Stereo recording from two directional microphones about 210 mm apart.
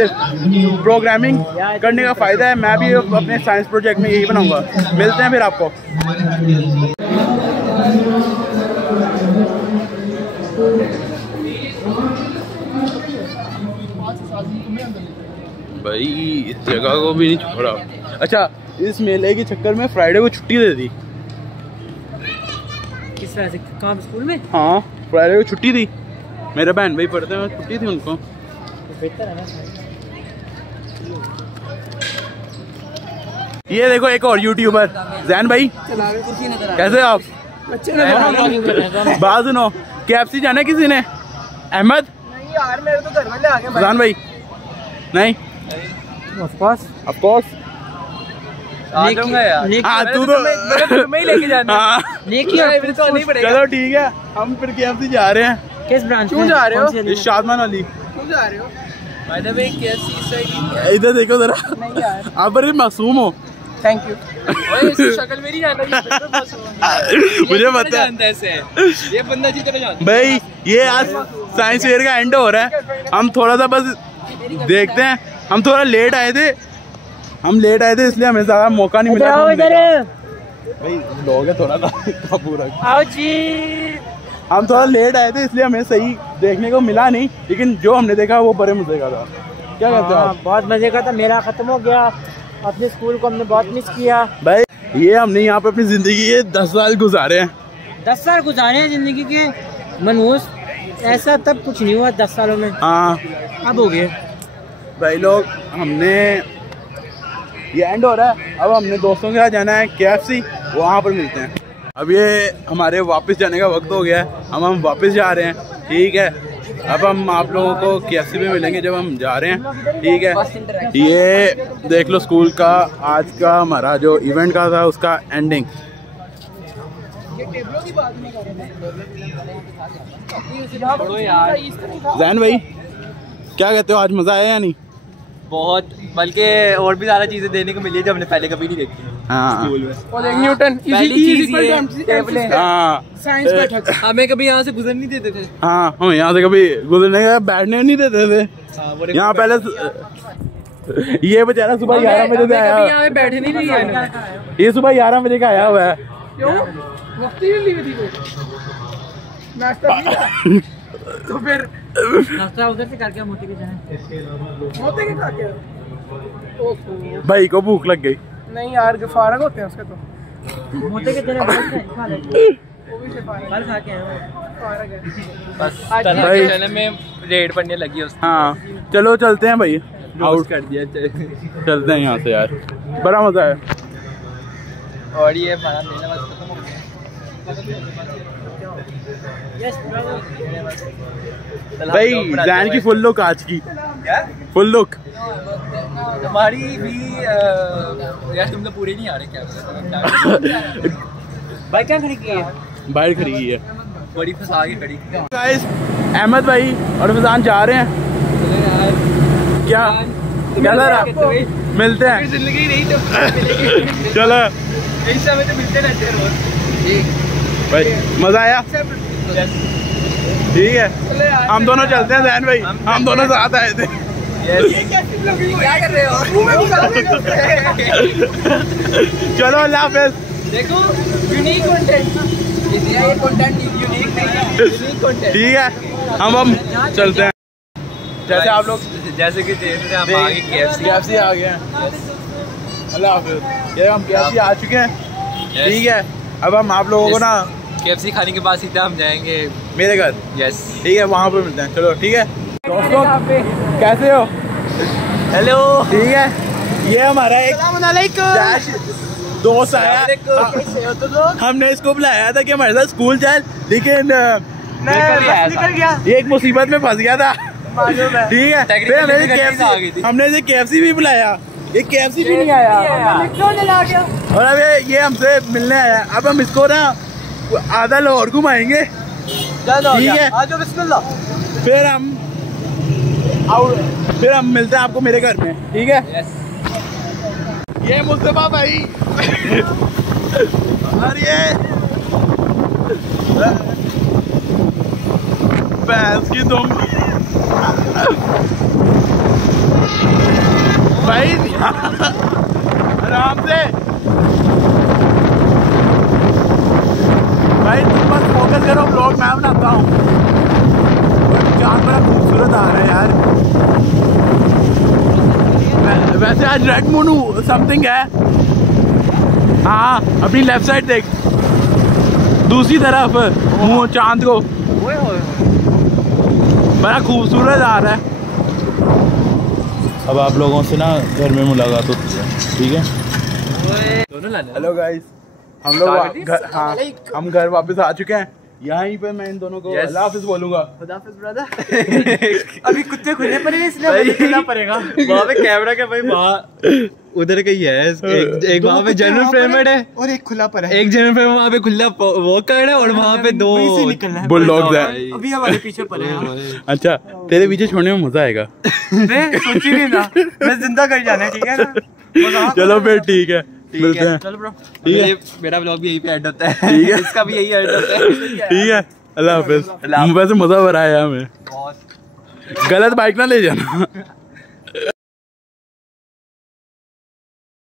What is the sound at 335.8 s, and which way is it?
A man's voice, 10° right (ahead or behind).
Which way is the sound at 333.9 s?
50° right (ahead or behind).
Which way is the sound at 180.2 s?
30° right (ahead or behind).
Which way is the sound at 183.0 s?
15° right (ahead or behind).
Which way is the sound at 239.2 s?
10° right (ahead or behind).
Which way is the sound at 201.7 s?
35° right (ahead or behind).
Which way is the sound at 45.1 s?
5° right (ahead or behind).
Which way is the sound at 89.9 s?
10° left (ahead or behind).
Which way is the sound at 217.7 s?
10° left (ahead or behind).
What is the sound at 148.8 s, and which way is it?
Speech, 50° right (ahead or behind).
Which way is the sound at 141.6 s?
30° right (ahead or behind).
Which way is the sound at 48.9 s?
10° right (ahead or behind).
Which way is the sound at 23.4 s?
50° left (ahead or behind).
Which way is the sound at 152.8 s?
60° right (ahead or behind).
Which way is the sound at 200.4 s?
25° right (ahead or behind).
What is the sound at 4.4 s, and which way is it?
Speech, 15° left (ahead or behind).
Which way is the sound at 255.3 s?
5° left (ahead or behind).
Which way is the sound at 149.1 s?
10° right (ahead or behind).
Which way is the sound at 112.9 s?
5° left (ahead or behind).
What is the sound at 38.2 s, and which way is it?
A man's voice, 30° left (ahead or behind).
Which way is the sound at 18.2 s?
15° left (ahead or behind).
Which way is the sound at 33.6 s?
5° right (ahead or behind).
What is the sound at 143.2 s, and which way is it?
Speech, 50° right (ahead or behind).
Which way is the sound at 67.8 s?
50° right (ahead or behind).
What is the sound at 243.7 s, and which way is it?
Speech, 30° left (ahead or behind).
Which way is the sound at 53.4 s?
5° right (ahead or behind).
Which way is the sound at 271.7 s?
45° right (ahead or behind).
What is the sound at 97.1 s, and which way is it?
A man's voice, 5° left (ahead or behind).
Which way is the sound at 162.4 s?
50° left (ahead or behind).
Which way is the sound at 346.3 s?
5° right (ahead or behind).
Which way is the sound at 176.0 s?
35° left (ahead or behind).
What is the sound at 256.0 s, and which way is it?
Speech, 15° right (ahead or behind).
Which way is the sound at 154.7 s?
15° right (ahead or behind).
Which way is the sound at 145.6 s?
15° right (ahead or behind).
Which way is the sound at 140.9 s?
25° right (ahead or behind).